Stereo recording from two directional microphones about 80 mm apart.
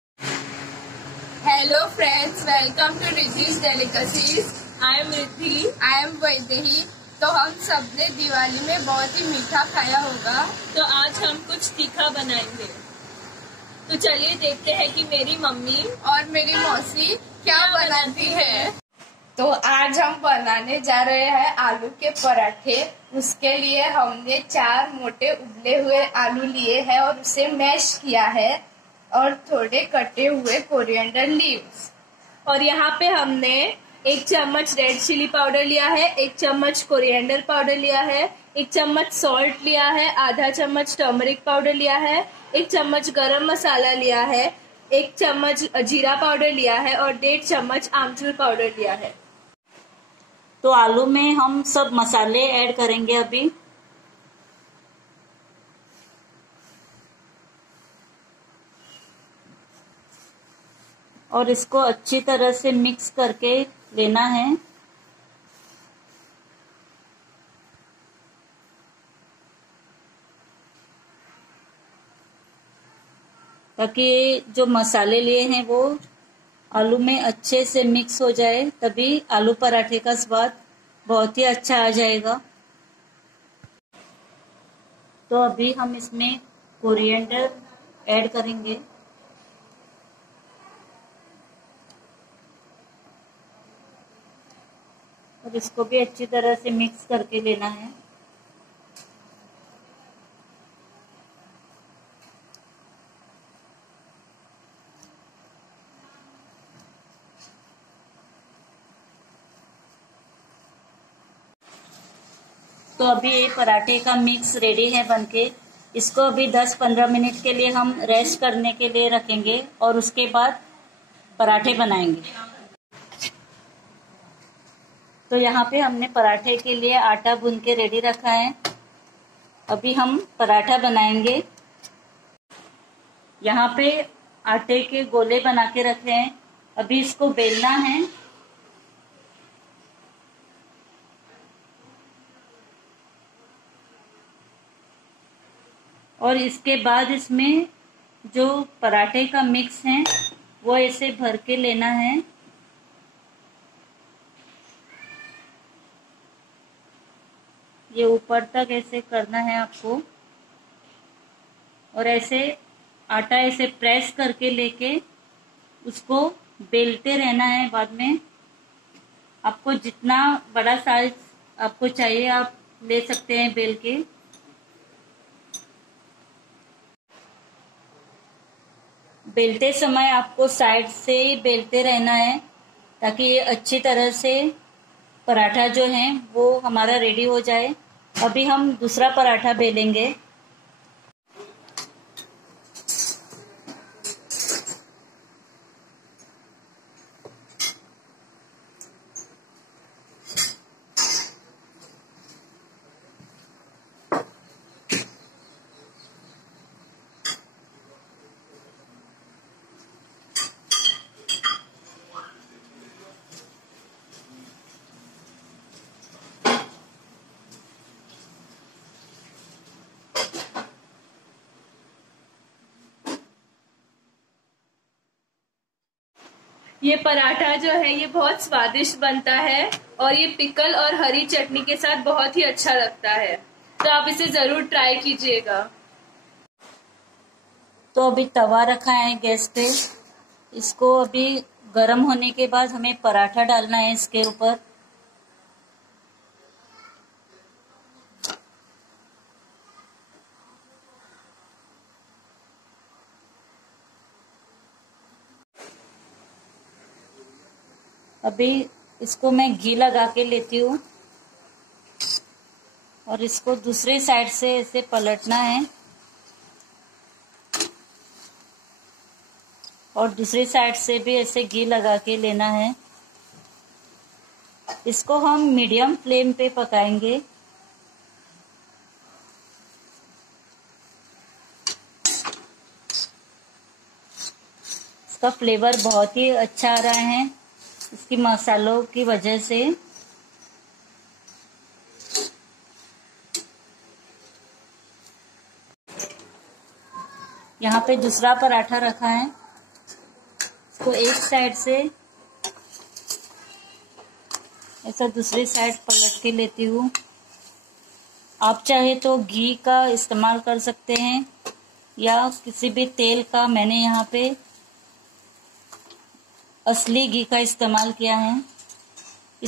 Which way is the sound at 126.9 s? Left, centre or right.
Right.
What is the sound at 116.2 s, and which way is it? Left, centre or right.
A woman's voice, right.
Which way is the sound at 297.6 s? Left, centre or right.
Right.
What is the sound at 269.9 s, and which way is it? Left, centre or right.
A woman's voice, right.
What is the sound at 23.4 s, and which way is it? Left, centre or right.
A woman's voice, right.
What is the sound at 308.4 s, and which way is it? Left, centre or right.
A woman's voice, right.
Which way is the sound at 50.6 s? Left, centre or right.
Right.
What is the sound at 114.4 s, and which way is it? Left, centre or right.
A woman's voice, right.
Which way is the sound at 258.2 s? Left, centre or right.
Right.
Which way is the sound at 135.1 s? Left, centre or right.
Right.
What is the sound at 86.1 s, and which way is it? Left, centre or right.
Speech, left.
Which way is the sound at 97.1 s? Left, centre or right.
Right.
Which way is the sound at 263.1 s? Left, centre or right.
Right.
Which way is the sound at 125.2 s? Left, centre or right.
Right.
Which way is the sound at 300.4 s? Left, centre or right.
Right.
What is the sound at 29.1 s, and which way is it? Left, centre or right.
A woman's voice, right.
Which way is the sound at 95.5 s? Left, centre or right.
Right.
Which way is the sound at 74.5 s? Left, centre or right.
Right.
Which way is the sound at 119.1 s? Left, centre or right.
Right.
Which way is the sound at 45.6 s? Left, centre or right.
Right.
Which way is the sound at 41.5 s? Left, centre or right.
Right.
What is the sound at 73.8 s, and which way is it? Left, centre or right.
A woman's voice, right.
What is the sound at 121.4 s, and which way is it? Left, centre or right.
Speech, right.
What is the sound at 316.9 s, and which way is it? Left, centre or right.
A woman's voice, right.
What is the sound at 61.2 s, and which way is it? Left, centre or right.
A woman's voice, right.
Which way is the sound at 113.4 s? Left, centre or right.
Right.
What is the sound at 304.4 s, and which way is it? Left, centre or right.
Speech, right.